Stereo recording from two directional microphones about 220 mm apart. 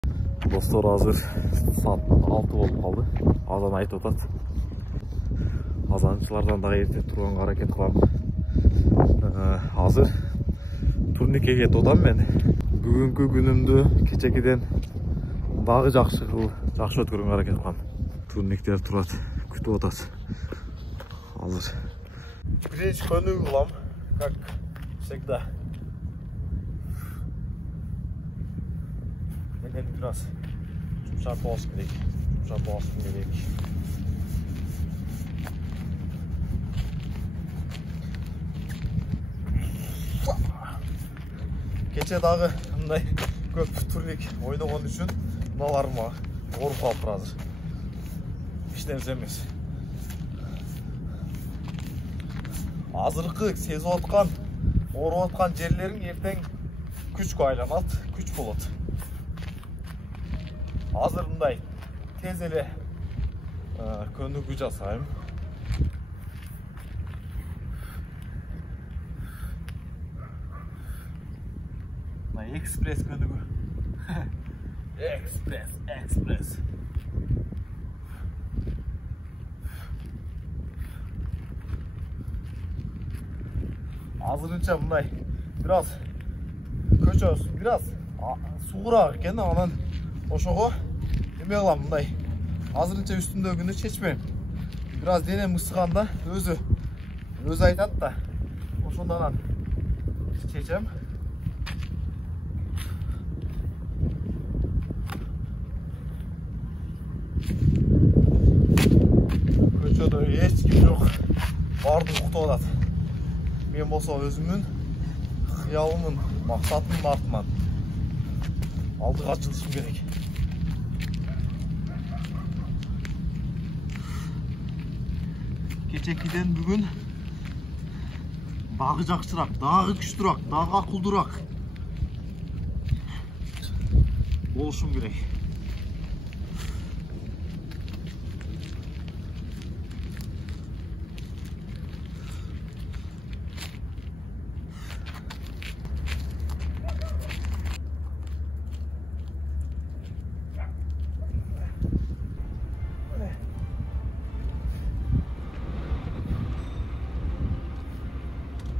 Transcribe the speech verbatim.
Достор, азыр saat алты болуп калды. Азан айтып атат. Азанчылардан дагы эрте турганга аракет кылам. Азыр турникеге тотам мен. Бүгүнкү күнүмдү кечекиден дагы жакшы жакшы өткөргөнгө аракет кылам. Турниктер турат, күтүп атат. Азыр биринчи көнүгү кылам, как всегда. Менен biraz yumuşak olsun gerek. Yumuşak olsun gerek. Keçe dağı mындай көп турник ойногон үчүн мыналарыма ооруп калып азыр. Эч нерсе эмес. Азыркы сезип аткан, ооруп аткан жерлериң эртең күчкө айланат, күч болот. Азыр мындай тез эле көнүгүү жасайм. Мына экспресс көнүгүү. Экспресс, экспресс. Азырынча мындай biraz көчө biraz суураак экен, анан ошого эме кылам мындай. Азырынча үстүндөгүнү чечпейм. Biraz денем ысыганда өзү өзү айтат да. Ошондон чечем. Көчөдө эч ким жок. Бардык уктап атат. Мен болсо өзүмүн кыялымын, максатымдын артынан алдыга жылышым керек. Кечекиден бүгүн дагы жакшыраак, дагы күчтүүрөөк, дагы акылдуураак болушум керек.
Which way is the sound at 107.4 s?
Centre (ahead or behind).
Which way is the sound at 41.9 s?
Centre (ahead or behind).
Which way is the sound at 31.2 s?
Centre (ahead or behind).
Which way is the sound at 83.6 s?
Centre (ahead or behind).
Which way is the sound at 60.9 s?
Centre (ahead or behind).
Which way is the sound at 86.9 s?
Centre (ahead or behind).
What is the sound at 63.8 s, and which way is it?
Speech, centre (ahead or behind).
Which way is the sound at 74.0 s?
5° right (ahead or behind).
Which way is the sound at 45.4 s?
Centre (ahead or behind).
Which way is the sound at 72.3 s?
Centre (ahead or behind).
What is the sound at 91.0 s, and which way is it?
Speech, centre (ahead or behind).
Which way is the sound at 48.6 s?
Centre (ahead or behind).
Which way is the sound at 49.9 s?
Centre (ahead or behind).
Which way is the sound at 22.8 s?
Centre (ahead or behind).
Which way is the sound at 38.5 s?
Centre (ahead or behind).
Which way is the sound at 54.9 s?
Centre (ahead or behind).